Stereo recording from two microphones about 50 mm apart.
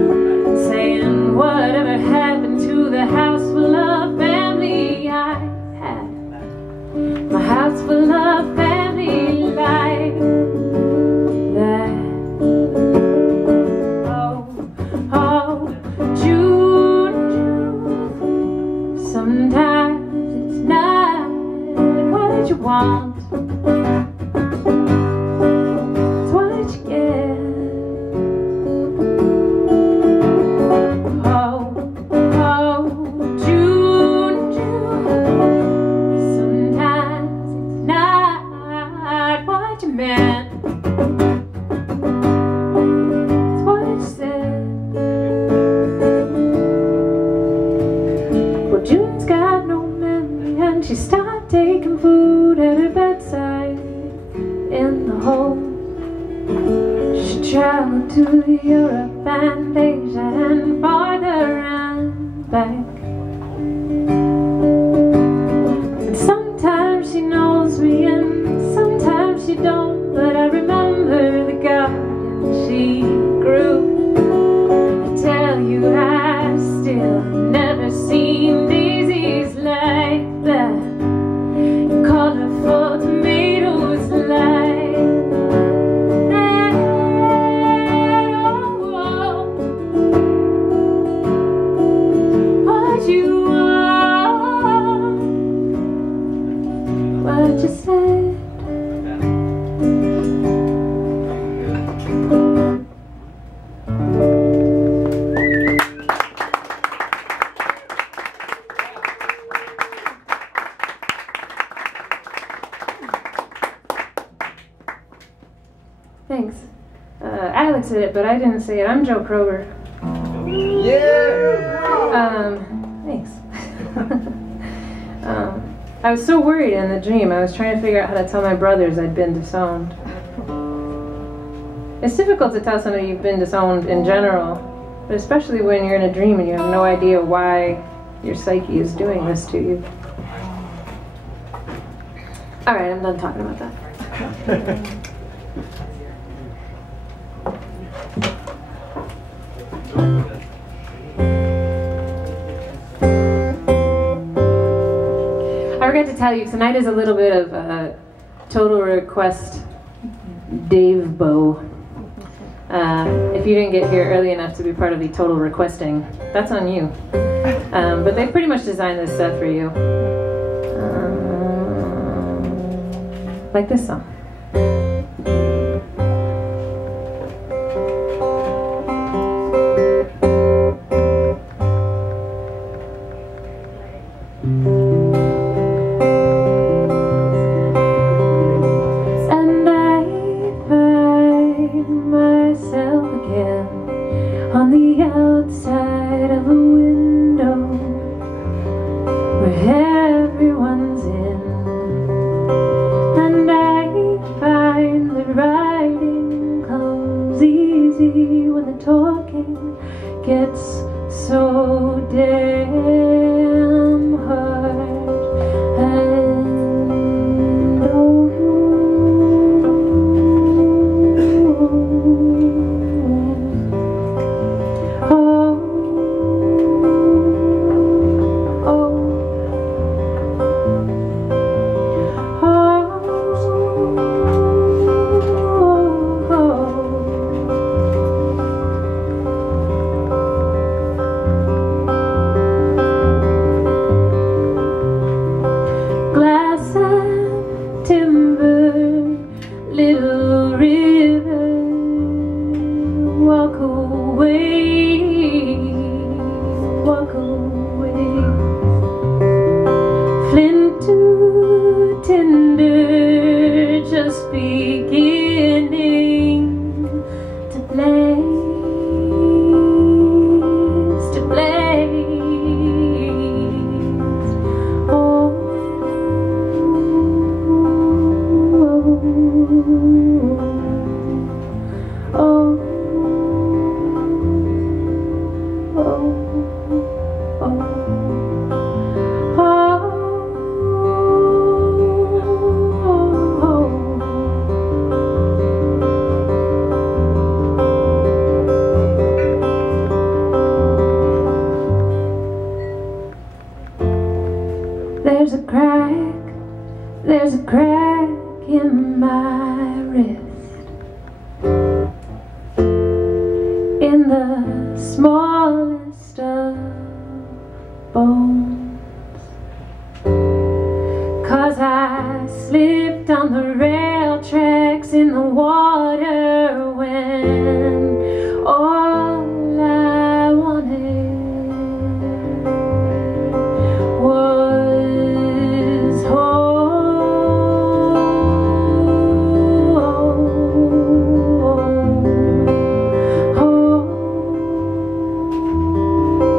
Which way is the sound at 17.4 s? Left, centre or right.
Centre.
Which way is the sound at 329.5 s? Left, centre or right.
Right.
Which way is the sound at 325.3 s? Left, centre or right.
Right.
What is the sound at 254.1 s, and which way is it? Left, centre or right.
Music, right.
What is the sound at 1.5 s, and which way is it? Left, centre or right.
Music, right.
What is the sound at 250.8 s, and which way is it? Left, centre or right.
Music, right.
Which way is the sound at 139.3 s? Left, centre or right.
Right.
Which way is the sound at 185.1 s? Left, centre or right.
Right.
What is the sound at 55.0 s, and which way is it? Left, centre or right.
Music, right.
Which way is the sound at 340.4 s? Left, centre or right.
Centre.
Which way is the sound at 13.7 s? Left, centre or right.
Right.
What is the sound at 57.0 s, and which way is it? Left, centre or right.
Music, right.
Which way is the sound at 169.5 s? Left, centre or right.
Centre.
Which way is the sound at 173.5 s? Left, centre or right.
Right.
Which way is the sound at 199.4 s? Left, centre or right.
Right.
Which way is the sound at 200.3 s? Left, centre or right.
Right.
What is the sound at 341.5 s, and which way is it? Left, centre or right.
Music, right.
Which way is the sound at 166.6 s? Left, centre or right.
Right.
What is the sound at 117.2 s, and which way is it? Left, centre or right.
A woman's voice, centre.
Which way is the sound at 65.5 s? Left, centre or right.
Right.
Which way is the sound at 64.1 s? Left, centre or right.
Right.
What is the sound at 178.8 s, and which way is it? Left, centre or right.
Music, right.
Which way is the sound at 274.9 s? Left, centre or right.
Right.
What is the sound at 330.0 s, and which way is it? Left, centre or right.
Music, centre.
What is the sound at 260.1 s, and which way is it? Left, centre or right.
Music, right.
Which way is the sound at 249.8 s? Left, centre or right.
Right.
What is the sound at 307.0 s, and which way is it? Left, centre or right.
Music, right.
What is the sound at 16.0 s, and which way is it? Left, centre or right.
Music, right.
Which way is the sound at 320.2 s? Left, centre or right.
Centre.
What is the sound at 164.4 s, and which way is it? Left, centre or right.
A woman's voice, right.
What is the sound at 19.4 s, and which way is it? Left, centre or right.
Music, right.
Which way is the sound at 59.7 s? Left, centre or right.
Right.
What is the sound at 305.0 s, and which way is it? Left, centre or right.
Music, right.